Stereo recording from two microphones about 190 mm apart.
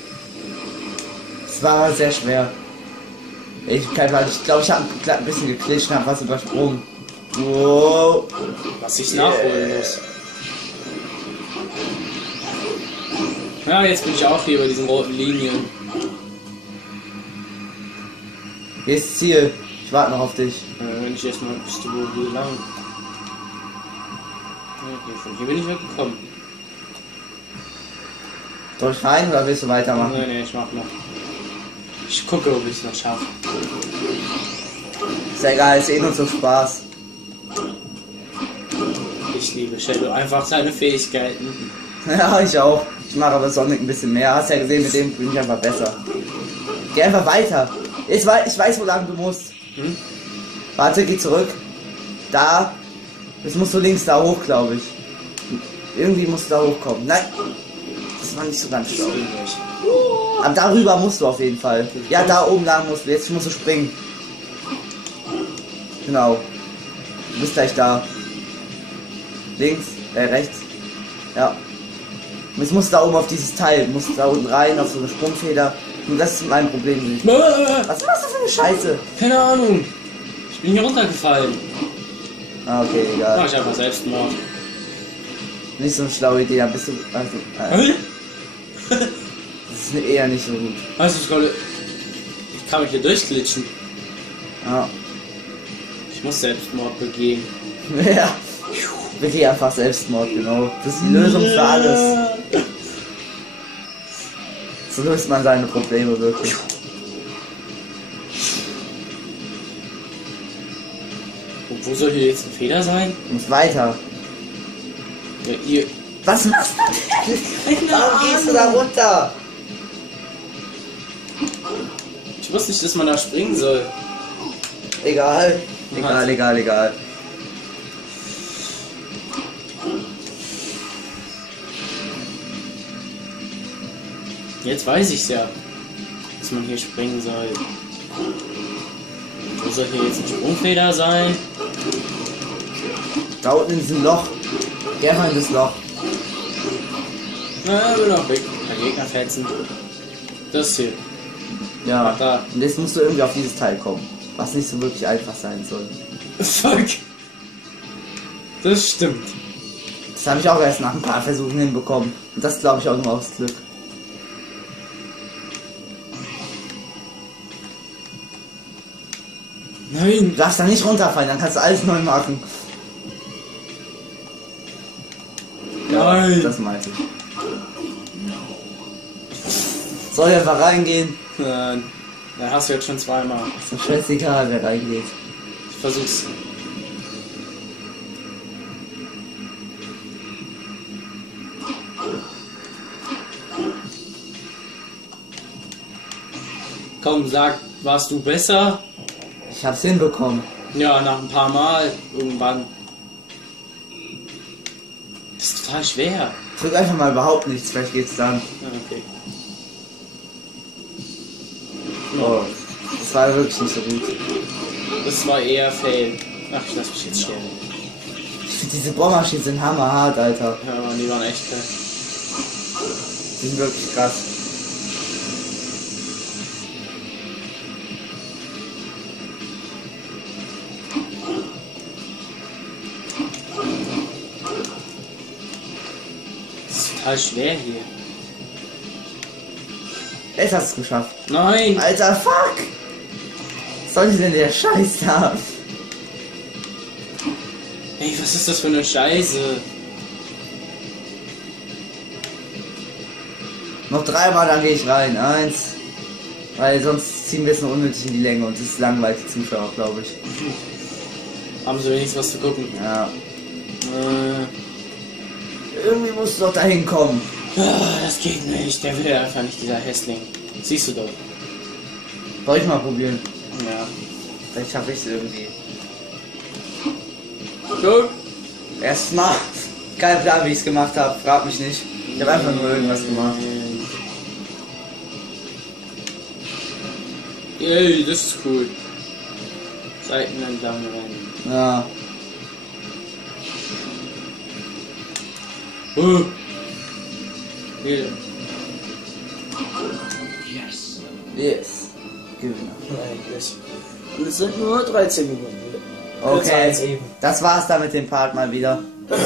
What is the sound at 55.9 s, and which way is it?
Speech, 15° right (ahead or behind).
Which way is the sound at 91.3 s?
40° left (ahead or behind).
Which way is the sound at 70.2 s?
15° right (ahead or behind).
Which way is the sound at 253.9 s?
20° right (ahead or behind).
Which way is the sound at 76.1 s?
15° right (ahead or behind).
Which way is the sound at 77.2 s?
35° left (ahead or behind).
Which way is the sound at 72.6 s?
20° right (ahead or behind).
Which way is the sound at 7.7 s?
25° right (ahead or behind).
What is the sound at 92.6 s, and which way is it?
Speech, 25° left (ahead or behind).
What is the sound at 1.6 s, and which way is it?
A man's voice, 25° right (ahead or behind).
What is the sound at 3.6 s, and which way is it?
A man's voice, 25° right (ahead or behind).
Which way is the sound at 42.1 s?
15° right (ahead or behind).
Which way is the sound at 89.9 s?
15° right (ahead or behind).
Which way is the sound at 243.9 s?
20° right (ahead or behind).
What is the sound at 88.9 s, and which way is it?
Music, 35° left (ahead or behind).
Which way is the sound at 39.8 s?
35° left (ahead or behind).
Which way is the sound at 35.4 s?
15° right (ahead or behind).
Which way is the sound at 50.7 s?
15° right (ahead or behind).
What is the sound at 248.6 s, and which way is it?
Speech, 30° left (ahead or behind).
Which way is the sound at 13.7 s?
35° left (ahead or behind).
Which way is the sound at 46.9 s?
20° right (ahead or behind).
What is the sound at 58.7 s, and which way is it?
Speech, 15° right (ahead or behind).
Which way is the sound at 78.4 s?
20° right (ahead or behind).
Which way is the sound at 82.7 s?
20° right (ahead or behind).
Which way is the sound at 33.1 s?
45° left (ahead or behind).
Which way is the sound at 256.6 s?
20° right (ahead or behind).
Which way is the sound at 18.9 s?
20° right (ahead or behind).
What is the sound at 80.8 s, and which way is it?
Music, 35° left (ahead or behind).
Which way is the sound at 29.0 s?
20° right (ahead or behind).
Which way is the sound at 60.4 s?
20° right (ahead or behind).